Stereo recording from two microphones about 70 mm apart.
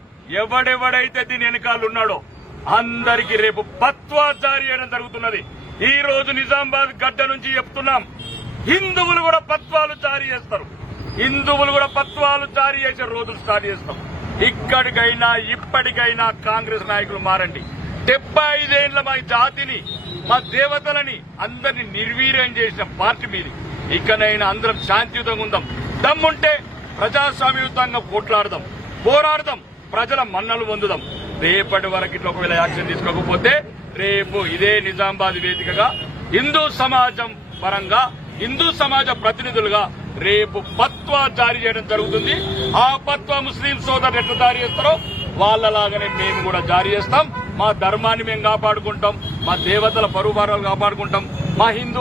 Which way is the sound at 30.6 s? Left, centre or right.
Left.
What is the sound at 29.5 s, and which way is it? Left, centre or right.
A man's voice, centre.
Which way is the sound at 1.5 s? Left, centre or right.
Centre.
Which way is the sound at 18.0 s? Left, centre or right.
Left.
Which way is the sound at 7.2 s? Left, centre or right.
Centre.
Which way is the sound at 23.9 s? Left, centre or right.
Left.